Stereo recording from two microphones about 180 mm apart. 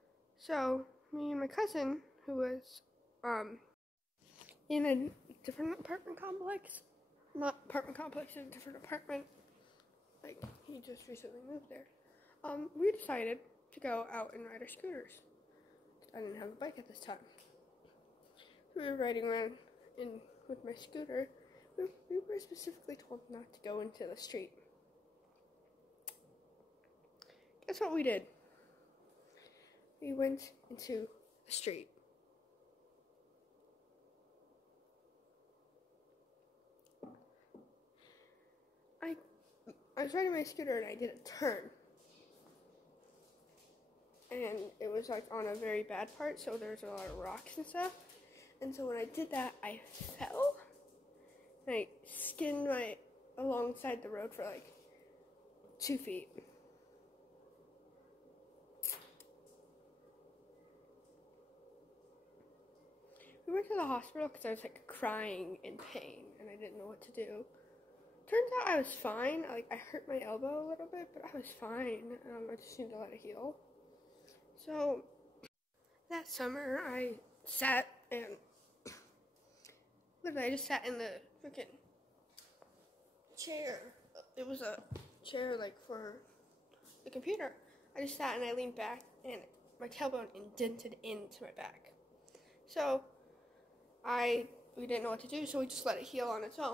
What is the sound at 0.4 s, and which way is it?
Speech, centre (ahead or behind).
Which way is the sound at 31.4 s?
35° left (ahead or behind).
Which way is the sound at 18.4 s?
30° left (ahead or behind).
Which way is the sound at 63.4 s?
10° left (ahead or behind).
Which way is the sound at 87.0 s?
Centre (ahead or behind).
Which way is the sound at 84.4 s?
5° left (ahead or behind).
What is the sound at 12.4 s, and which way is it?
A woman's voice, 5° left (ahead or behind).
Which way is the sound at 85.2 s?
30° left (ahead or behind).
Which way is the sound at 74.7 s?
Centre (ahead or behind).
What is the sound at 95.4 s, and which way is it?
A woman's voice, 5° right (ahead or behind).